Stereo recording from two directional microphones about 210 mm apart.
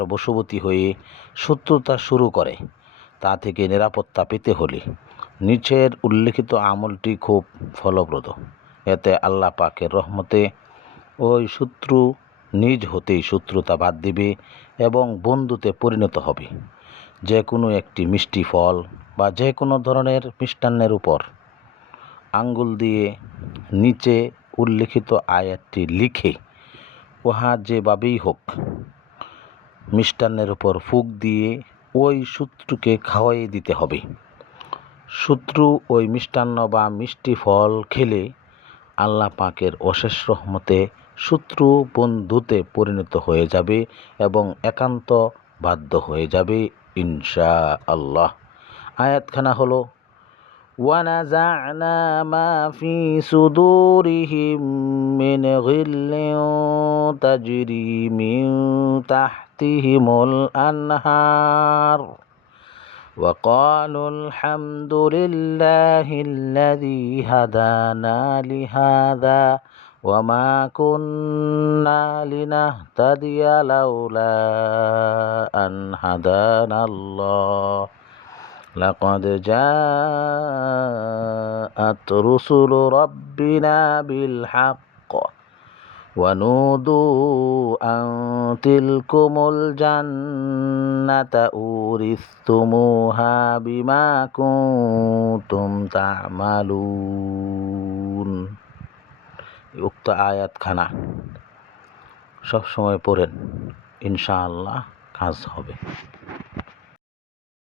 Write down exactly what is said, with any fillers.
বশবর্তী হয়ে শত্রুতা শুরু করে, তা থেকে নিরাপত্তা পেতে হলে নিচের উল্লেখিত আমলটি খুব ফলপ্রদ। এতে আল্লাহ পাকের রহমতে ওই শত্রু নিজ হতেই শত্রুতা বাদ দিবে এবং বন্ধুতে পরিণত হবে। যে কোনো একটি মিষ্টি ফল বা যে কোনো ধরনের মিষ্টান্নের উপর আঙ্গুল দিয়ে নিচে উল্লেখিত আয়াতটি লিখে উহা যেভাবেই হোক মিষ্টান্নের উপর ফুঁক দিয়ে ওই শত্রুকে খাওয়াই দিতে হবে। শত্রু ওই মিষ্টান্ন বা মিষ্টি ফল খেলে আল্লাহ পাকের অশেষ রহমতে শত্রু বন্ধুতে পরিণত হয়ে যাবে এবং একান্ত বাধ্য হয়ে যাবে ইনশাআল্লাহ। আয়াতখানা হলো ওয়ানাযা'না মা ফি সুদুরিহিম মিন গিল্লিন তাজরি মিন তাহতিহিমুল আনহার ওয়া ক্বালুল হামদুলিল্লাহিল্লাযী হাদানা লিহাযা ওয়া মা কুন্না লিনাহতাদিয়া লাউলা আন হাদানাল্লাহ লাকাদ জাআত রুসুলু রাব্বিনা বিল হাক্ক ওয়া নুদু আন তিলকুমুল জান্নাতা উরিসতুমুহা বিমা কুনতুম তা'মালুন। উক্ত আয়াতখানা সবসময় পড়েন, ইনশাআল্লাহ কাজ হবে।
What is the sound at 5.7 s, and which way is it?
Speech, 55° left (ahead or behind).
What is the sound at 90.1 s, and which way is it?
Speech, 20° left (ahead or behind).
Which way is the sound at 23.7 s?
25° left (ahead or behind).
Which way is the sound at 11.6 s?
55° left (ahead or behind).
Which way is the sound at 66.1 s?
55° left (ahead or behind).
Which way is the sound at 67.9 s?
35° left (ahead or behind).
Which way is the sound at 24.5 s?
45° left (ahead or behind).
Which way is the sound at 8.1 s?
55° left (ahead or behind).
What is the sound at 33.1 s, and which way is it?
Speech, 35° left (ahead or behind).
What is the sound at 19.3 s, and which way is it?
Speech, 30° left (ahead or behind).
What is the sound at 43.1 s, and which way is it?
Speech, 30° left (ahead or behind).